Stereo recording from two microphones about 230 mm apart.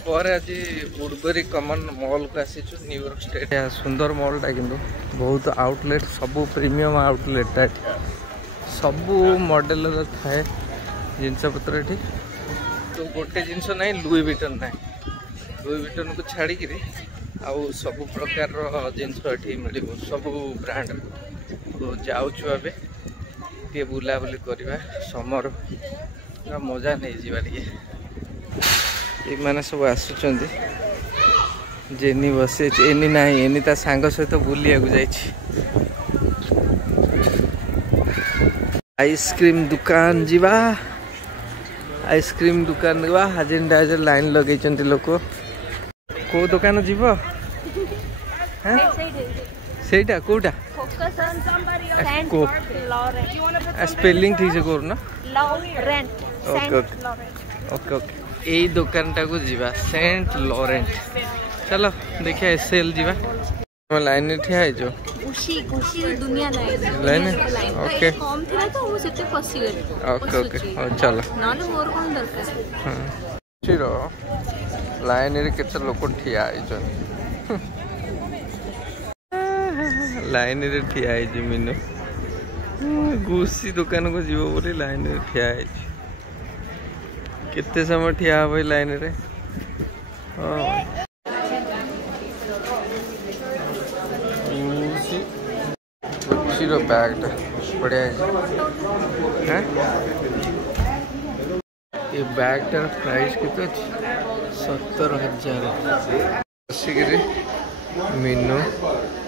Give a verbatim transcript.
पर आज वुडबेरी common mall को आसी न्यूयॉर्क स्टेट सुंदर मॉलटा किंतु बहुत आउटलेट सबू प्रीमियम आउटलेटा सबू मॉडल थाए जिनस पत्र ये तो गोटे जिनस ना लुई विटन ना लुई विटन को छाड़ी आउ सब प्रकार जिनस ये मिल सब ब्रांड तो जाऊँ ए बुलाबुली करवा समर मजा नहीं जावा ये मैंने सब आसुचंदी जेनी बसे एनी ना एनी ता सांग सहित बुलिया आइसक्रीम दुकान जीवा आइसक्रीम दुकान जीवा हाजेंडा आज लाइन लगे लोक को दुकान जीव सेटा कोटा स्पेलिंग ठीक से करूना ओके ओके ओके यही दुकान टाक जीवा सेंट लॉरेंट चलो देखिए एसएल जीवा लाइन ठिया जो गुशी गुशी दुनिया लाइन लाइन ओके कम थिला तो वो सेते फसी गली ओके ओके हो चलो नाले मोर कोन दरकार हां चिरो लाइन रे केते लोक ठिया आइ जो लाइन रे ठिया आइ जी मिनो गुशी दुकान को जीवो बोली लाइन रे ठिया आइ कितने समय ठिया भाई लाइन रे बैग बढ़िया है ये बैग टार प्राइस कितने सत्तर हजार मीनू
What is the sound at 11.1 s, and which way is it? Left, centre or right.
Speech, centre.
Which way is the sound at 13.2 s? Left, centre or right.
Centre.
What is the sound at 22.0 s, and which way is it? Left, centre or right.
Speech, centre.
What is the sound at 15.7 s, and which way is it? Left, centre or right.
Speech, centre.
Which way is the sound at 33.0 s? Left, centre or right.
Centre.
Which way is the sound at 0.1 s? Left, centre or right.
Centre.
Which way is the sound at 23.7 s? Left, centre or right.
Centre.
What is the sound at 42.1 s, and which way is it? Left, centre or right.
Speech, centre.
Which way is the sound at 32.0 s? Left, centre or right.
Centre.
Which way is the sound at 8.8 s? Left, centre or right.
Centre.